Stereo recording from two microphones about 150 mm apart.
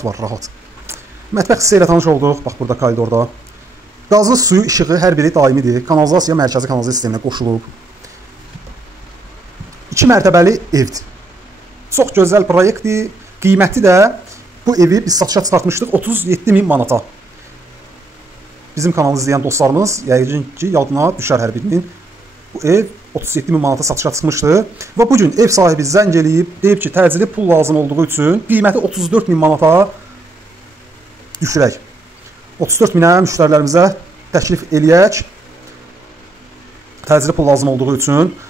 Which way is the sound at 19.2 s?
20° right (ahead or behind).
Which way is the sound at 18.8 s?
20° right (ahead or behind).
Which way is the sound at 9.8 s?
20° right (ahead or behind).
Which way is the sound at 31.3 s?
20° right (ahead or behind).